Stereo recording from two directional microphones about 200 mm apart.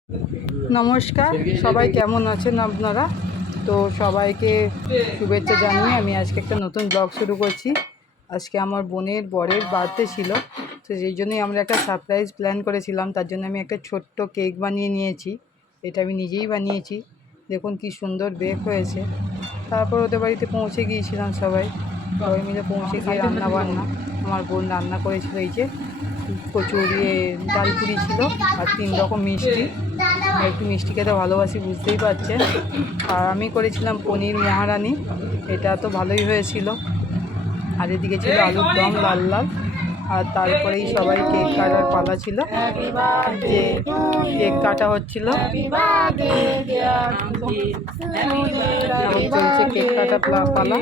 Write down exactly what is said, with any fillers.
নমস্কার, সবাই কেমন আছেন আপনারা? তো সবাইকে শুভেচ্ছা জানিয়ে আমি আজকে একটা নতুন ব্লগ শুরু করছি। আজকে আমার বোনের বরের বার্থডে ছিল, তো সেই জন্যই আমরা একটা সারপ্রাইজ প্ল্যান করেছিলাম। তার জন্য আমি একটা ছোট্ট কেক বানিয়ে নিয়েছি। এটা আমি নিজেই বানিয়েছি, দেখুন কি সুন্দর বেক হয়েছে। তারপর ওদের বাড়িতে পৌঁছে গিয়েছিলাম, সবাই সবাই মিলে পৌঁছে গিয়ে রান্না বান্না আমার বোন রান্না করেছিল। এই যে কচুরি, ডালপুরি ছিল আর তিন রকম মিষ্টি। একটু মিষ্টি খেতে ভালোবাসি, বুঝতেই পারছেন। আর আমি করেছিলাম পনির মহারানি, এটা তো ভালোই হয়েছিল। আর এদিকে ছিল আলুর দম লাল লাল। আর তারপরেই সবাই কেক কাটার পালা ছিল, যে কেক কাটা হচ্ছিল। চলছে কেক কাটা পালা।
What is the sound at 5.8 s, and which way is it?
Speech, 20° left (ahead or behind).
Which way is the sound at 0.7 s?
30° left (ahead or behind).